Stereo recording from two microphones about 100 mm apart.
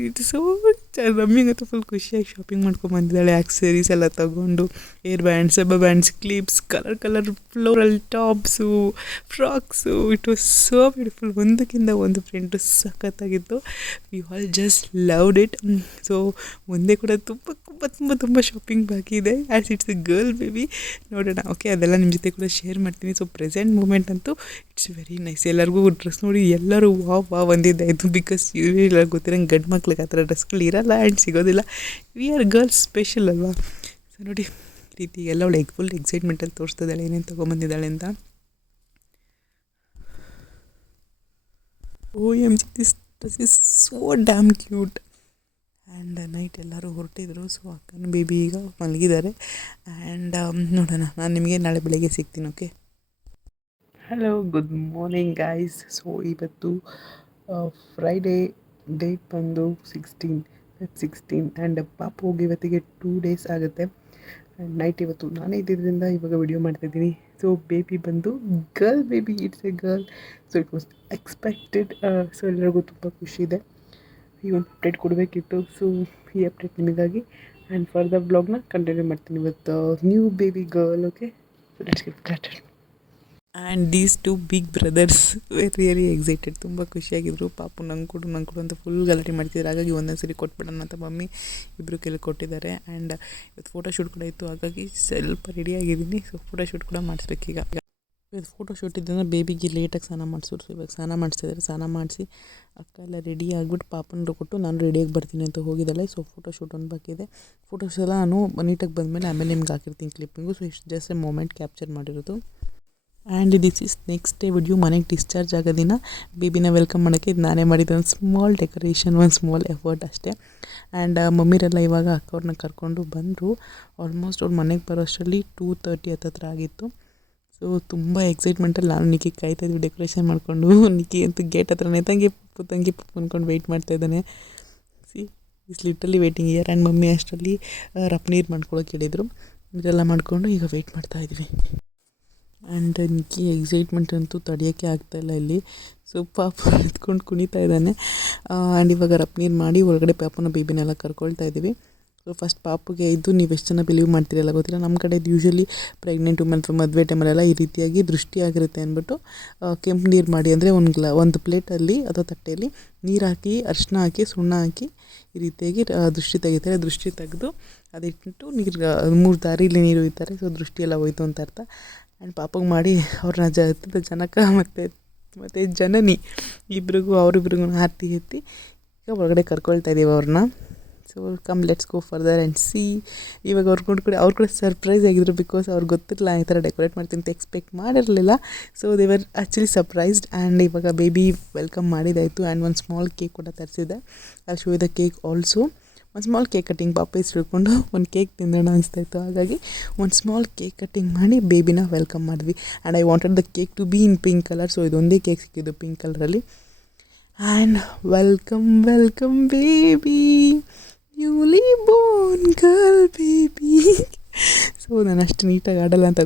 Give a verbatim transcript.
It so ರಮ್ಮಿಂಗಂತ full ಖುಷಿಯಾಗಿ shopping ಮಾಡ್ಕೊಂಡು ಬಂದಿದ್ದಾಳೆ. ಆಕ್ಸರೀಸ್ ಎಲ್ಲ ತಗೊಂಡು air bands, rubber bands, clips, colour colour floral tops, frocks. It was so beautiful. ಒಂದಕ್ಕಿಂತ ಒಂದು print ಸಖತ್ತಾಗಿತ್ತು. We all just loved it. So ಮುಂದೆ ಕೂಡ ತುಂಬ ತುಂಬ ತುಂಬ ತುಂಬ ಶಾಪಿಂಗ್ ಬಾಕಿ ಇದೆ. As it's A girl baby. ನೋಡೋಣ. ಓಕೆ, ಅದೆಲ್ಲ ನಿಮ್ಮ ಜೊತೆ ಕೂಡ ಶೇರ್ ಮಾಡ್ತೀನಿ. ಸೊ ಪ್ರೆಸೆಂಟ್ ಮೂಮೆಂಟ್ ಅಂತೂ ಇಟ್ಸ್ ವೆರಿ ನೈಸ್. ಎಲ್ಲರಿಗೂ ಡ್ರೆಸ್ ನೋಡಿ ಎಲ್ಲರೂ ವಾವ್ ವಾವ್ ಬಂದಿದ್ದಾಯಿತು. ಬಿಕಾಸ್ ಎಲ್ಲ ಗೊತ್ತಿರಂಗೆ ಗಂಡು ಮಕ್ಳಿಗೆ ಆ ಥರ ಡ್ರೆಸ್ಗಳು ಇರಲ್ಲ ಆ್ಯಂಡ್ ಸಿಗೋದಿಲ್ಲ. ವಿ ಆರ್ ಗರ್ಲ್ಸ್ ಸ್ಪೆಷಲ್ ಅಲ್ವಾ. ಸೊ ನೋಡಿ ರೀತಿ ಎಲ್ಲ ಅವಳು ಎಗ್ ಫುಲ್ ಎಕ್ಸೈಟ್ಮೆಂಟಲ್ಲಿ ತೋರಿಸ್ತಿದ್ದಾಳೆ ಏನೇನು ತೊಗೊಂಬಂದಿದ್ದಾಳೆ ಅಂತ. O M G, this dress is so dam cute. And night ಎಲ್ಲರೂ ಹೊರಟಿದ್ರು. ಸೊ ಅಕ್ಕನ ಬೇಬಿ ಈಗ ಮಲಗಿದ್ದಾರೆ. ಆ್ಯಂಡ್ ನೋಡೋಣ, ನಾನು ನಿಮಗೆ ನಾಳೆ ಬೆಳಗ್ಗೆ ಸಿಗ್ತೀನಿ. Okay, hello, good morning guys. So ಇವತ್ತು ಫ್ರೈಡೇ, ಡೇಟ್ ಬಂದು ಸಿಕ್ಸ್ಟೀನ್ ಫೆಬ್ ಸಿಕ್ಸ್ಟೀನ್ ಆ್ಯಂಡ್ ಪಾಪು ಹೋಗಿ ಇವತ್ತಿಗೆ ಟೂ ಡೇಸ್ ಆಗುತ್ತೆ. ಆ್ಯಂಡ್ ನೈಟ್ ಇವತ್ತು ನಾನೇ ಇದ್ದಿದ್ದರಿಂದ ಇವಾಗ ವಿಡಿಯೋ ಮಾಡ್ತಾಯಿದ್ದೀನಿ. ಸೊ ಬೇಬಿ ಬಂದು girl baby, it's A girl. So it was expected. So ಎಲ್ಲರಿಗೂ ತುಂಬ ಖುಷಿ ಇದೆ. ಈ ಒಂದು ಅಪ್ಡೇಟ್ ಕೊಡಬೇಕಿತ್ತು. ಸೊ ಈ ಅಪ್ಡೇಟ್ ನಿಮಗಾಗಿ. ಆ್ಯಂಡ್ ಫರ್ದರ್ ಬ್ಲಾಗ್ನ ಕಂಟಿನ್ಯೂ ಮಾಡ್ತೀನಿ ಇವತ್ತು new baby girl. Okay, so let's get started. And these two big brothers very very excited. ತುಂಬ ಖುಷಿಯಾಗಿದ್ದರು. ಪಾಪು ನಂಗೆ ಕೊಡು ನಂಗೆ ಕೊಡು ಅಂತ ಫುಲ್ ಗಲಾಟೆ ಮಾಡ್ತಿದ್ರು. ಹಾಗಾಗಿ ಒಂದೊಂದು ಸರಿ ಕೊಟ್ಬಿಡೋಣ ಅಂತ ಮಮ್ಮಿ ಇಬ್ಬರು ಕೆಲ ಕೊಟ್ಟಿದ್ದಾರೆ. ಆ್ಯಂಡ್ ಇವತ್ತು ಫೋಟೋಶೂಟ್ ಕೂಡ ಇತ್ತು. ಹಾಗಾಗಿ ಸ್ವಲ್ಪ ರೆಡಿಯಾಗಿದ್ದೀನಿ. ಸೊ ಫೋಟೋಶೂಟ್ ಕೂಡ ಮಾಡಿಸ್ಬೇಕೀಗ. ಇವತ್ತು ಫೋಟೋಶೂಟ್ ಇದ್ದಂದ್ರೆ ಬೇಬಿಗೆ ಲೇಟಾಗಿ ಸ್ನಾನ ಮಾಡಿಸೋರು. ಸೊ ಇವಾಗ ಸ್ನಾನ ಮಾಡಿಸ್ತಿದ್ದಾರೆ. ಸ್ನಾನ ಮಾಡಿಸಿ ಅಕ್ಕ ಎಲ್ಲ ರೆಡಿ ಆಗಿಬಿಟ್ಟು ಪಾಪನ ಕೊಟ್ಟು ನಾನು ರೆಡಿಯಾಗಿ ಬರ್ತೀನಿ ಅಂತ ಹೋಗಿದ್ದಾಳೆ. ಸೊ ಫೋಟೋಶೂಟ್ ಒಂದು ಬಾಕಿ ಇದೆ. ಫೋಟೋಸ್ ಎಲ್ಲ ನಾನು ನೀಟಾಗಿ ಬಂದಮೇಲೆ ಆಮೇಲೆ ನಿಮ್ಗೆ ಹಾಕಿರ್ತೀನಿ ಕ್ಲಿಪ್ಪಿಂಗು. ಸೊ ಇಷ್ಟು ಜಸ್ಟ್ ಮೂಮೆಂಟ್ ಕ್ಯಾಪ್ಚರ್ ಮಾಡಿರೋದು. And this is next day video. ಮನೆಗೆ ಡಿಸ್ಚಾರ್ಜ್ ಆಗೋ ದಿನ ಬೇಬಿನ ವೆಲ್ಕಮ್ ಮಾಡೋಕ್ಕೆ ಇದು ನಾನೇ ಮಾಡಿದ್ದೆ. ಒಂದು ಸ್ಮಾಲ್ ಡೆಕೋರೇಷನ್, ಒಂದು ಸ್ಮಾಲ್ ಎಫರ್ಟ್ ಅಷ್ಟೇ. ಆ್ಯಂಡ್ ಮಮ್ಮಿರೆಲ್ಲ ಇವಾಗ ಅಕ್ಕವ್ರನ್ನ ಕರ್ಕೊಂಡು ಬಂದರು. ಆಲ್ಮೋಸ್ಟ್ ಅವ್ರು ಮನೆಗೆ ಬರೋ ಅಷ್ಟರಲ್ಲಿ ಟೂ ತರ್ಟಿ ಹತ್ತತ್ರ ಆಗಿತ್ತು. ಸೊ ತುಂಬ ಎಕ್ಸೈಟ್ಮೆಂಟಲ್ಲಿ ನಾನು ನಿಕ್ಕಿ ಕಾಯ್ತಾಯಿದ್ವಿ ಡೆಕೋರೇಷನ್ ಮಾಡಿಕೊಂಡು. ನಿಕ್ಕಿ ಅಂತೂ ಗೇಟ್ ಹತ್ರನೇ ತಂಗಿ ಪಪ್ಪು ತಂಗಿ ಪಪ್ಪು ಅಂದ್ಕೊಂಡು weight ಮಾಡ್ತಾಯಿದ್ದಾನೆ. C is literally waiting year. And mummy ಅಷ್ಟರಲ್ಲಿ ರಪ್ಪ ನೀರು ಮಾಡ್ಕೊಳಕ್ಕೆ ಹೇಳಿದರು. ಇದೆಲ್ಲ ಮಾಡಿಕೊಂಡು ಈಗ ವೆಯ್ಟ್ ಮಾಡ್ತಾಯಿದ್ವಿ. ಆ್ಯಂಡ್ ನಿಕ್ಕಿ ಎಕ್ಸೈಟ್ಮೆಂಟ್ ಅಂತೂ ತಡೆಯೋಕ್ಕೆ ಆಗ್ತಾಯಿಲ್ಲ ಇಲ್ಲಿ. ಸೊ ಪಾಪ ಎತ್ಕೊಂಡು ಕುಣಿತಾ ಇದ್ದಾನೆ. ಆ್ಯಂಡ್ ಇವಾಗ ರಪ್ಪ ನೀರು ಮಾಡಿ ಹೊರಗಡೆ ಪಾಪನ ಬೇಬಿನೆಲ್ಲ ಕರ್ಕೊಳ್ತಾ ಇದ್ದೀವಿ. ಸೊ ಫಸ್ಟ್ ಪಾಪುಗೆ ಇದು ನೀವು ಎಷ್ಟು ಜನ ಬಿಲೀವ್ ಮಾಡ್ತೀರಲ್ಲ ಗೊತ್ತಿಲ್ಲ. ನಮ್ಮ ಕಡೆ ಇದು ಯೂಶ್ವಲಿ ಪ್ರೆಗ್ನೆಂಟ್ ವುಮೆನ್ ಮದುವೆ ಟೈಮಲ್ಲೆಲ್ಲ ಈ ರೀತಿಯಾಗಿ ದೃಷ್ಟಿಯಾಗಿರುತ್ತೆ ಅಂದ್ಬಿಟ್ಟು ಕೆಂಪು ನೀರು ಮಾಡಿ, ಅಂದರೆ ಒಂದು ಗ್ಲಾ ಒಂದು ಪ್ಲೇಟಲ್ಲಿ ಅಥವಾ ತಟ್ಟೆಯಲ್ಲಿ ನೀರು ಹಾಕಿ ಅರಿಶಿನ ಹಾಕಿ ಸುಣ್ಣ ಹಾಕಿ ಈ ರೀತಿಯಾಗಿ ದೃಷ್ಟಿ ತೆಗಿತಾರೆ. ದೃಷ್ಟಿ ತೆಗೆದು ಅದಿಟ್ಟು ನೀರು ಮೂರು ದಾರಿಲಿ ನೀರು ಒಯ್ತಾರೆ. ಸೊ ದೃಷ್ಟಿ ಎಲ್ಲ ಹೋಯ್ತು ಅಂತ ಅರ್ಥ. ಆ್ಯಂಡ್ ಪಾಪಗೆ ಮಾಡಿ ಅವ್ರನ್ನ ಜ ಜನಕ ಮತ್ತು ಮತ್ತು ಜನನಿ ಇಬ್ರಿಗೂ ಅವರಿಬ್ರಿಗೂ ಆರತಿ ಎತ್ತಿ ಈಗ ಹೊರಗಡೆ ಕರ್ಕೊಳ್ತಾ ಇದ್ದೀವಿ ಅವ್ರನ್ನ. So come let's go further and C. ಇವಾಗ ಅವ್ರು ಕೂಡ ಕೂಡ ಅವ್ರು ಕೂಡ ಸರ್ಪ್ರೈಸ್ ಆಗಿದ್ರು. ಬಿಕಾಸ್ ಅವ್ರಿಗೆ ಗೊತ್ತಿರಲಿಲ್ಲ ಈ ಥರ ಡೆಕೋರೇಟ್ ಮಾಡ್ತೀನಿ ಅಂತ ಎಕ್ಸ್ಪೆಕ್ಟ್ ಮಾಡಿರಲಿಲ್ಲ. So they were actually surprised. And ಇವಾಗ ಬೇಬಿ ವೆಲ್ಕಮ್ ಮಾಡಿದಾಯಿತು. ಆ್ಯಂಡ್ ಒಂದು ಸ್ಮಾಲ್ ಕೇಕ್ ಕೂಡ ತರಿಸಿದೆ. I show the cake also. ಒಂದು ಸ್ಮಾಲ್ ಕೇಕ್ ಕಟ್ಟಿಂಗ್ ಪಾಪ ಇಟ್ಕೊಂಡು ಒಂದು ಕೇಕ್ ತಿಂದೋಣ ಅನಿಸ್ತಾಯಿತ್ತು. ಹಾಗಾಗಿ ಒಂದು ಸ್ಮಾಲ್ ಕೇಕ್ ಕಟ್ಟಿಂಗ್ ಮಾಡಿ ಬೇಬಿನ ವೆಲ್ಕಮ್ ಮಾಡಿದ್ವಿ. And I wanted the cake to B in pink colour. So ಇದೊಂದೇ ಕೇಕ್ ಸಿಕ್ಕಿದ್ದು ಪಿಂಕ್ ಕಲರಲ್ಲಿ. And welcome welcome baby, newly born girl baby. So ನಾನು ಅಷ್ಟು ನೀಟಾಗಿ ಆಡಲ್ಲ ಅಂತ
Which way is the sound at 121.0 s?
45° left (ahead or behind).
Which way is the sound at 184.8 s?
55° left (ahead or behind).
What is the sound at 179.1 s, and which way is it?
Speech, 30° left (ahead or behind).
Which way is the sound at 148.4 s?
55° left (ahead or behind).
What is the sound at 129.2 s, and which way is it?
Speech, 70° left (ahead or behind).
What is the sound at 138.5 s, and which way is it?
Speech, 55° left (ahead or behind).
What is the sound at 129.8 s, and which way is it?
Speech, 85° left.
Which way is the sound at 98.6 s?
35° left (ahead or behind).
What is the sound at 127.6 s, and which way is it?
Speech, 50° left (ahead or behind).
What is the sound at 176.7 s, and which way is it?
Speech, 25° left (ahead or behind).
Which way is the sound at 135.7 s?
65° left (ahead or behind).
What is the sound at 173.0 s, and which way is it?
Speech, 35° left (ahead or behind).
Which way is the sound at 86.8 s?
35° left (ahead or behind).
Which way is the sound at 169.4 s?
40° left (ahead or behind).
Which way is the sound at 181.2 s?
35° left (ahead or behind).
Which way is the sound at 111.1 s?
35° left (ahead or behind).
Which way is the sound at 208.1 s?
45° left (ahead or behind).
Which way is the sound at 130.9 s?
90° left.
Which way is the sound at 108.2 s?
35° left (ahead or behind).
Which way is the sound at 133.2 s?
55° left (ahead or behind).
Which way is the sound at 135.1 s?
55° left (ahead or behind).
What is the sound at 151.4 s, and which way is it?
Speech, 55° left (ahead or behind).